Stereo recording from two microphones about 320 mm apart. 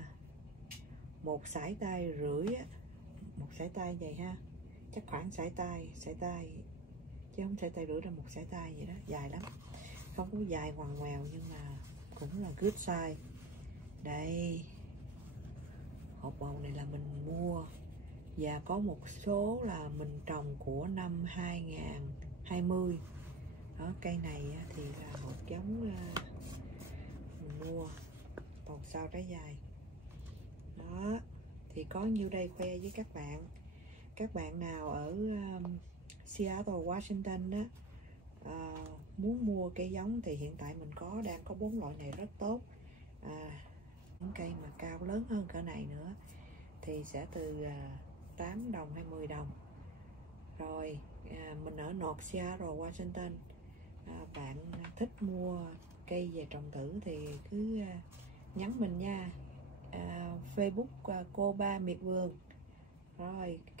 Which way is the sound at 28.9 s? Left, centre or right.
Right.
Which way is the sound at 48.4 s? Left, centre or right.
Right.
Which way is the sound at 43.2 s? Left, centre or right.
Right.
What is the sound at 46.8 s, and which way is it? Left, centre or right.
Speech, right.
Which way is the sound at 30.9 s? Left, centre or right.
Centre.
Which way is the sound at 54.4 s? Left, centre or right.
Right.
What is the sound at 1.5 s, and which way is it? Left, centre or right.
Speech, right.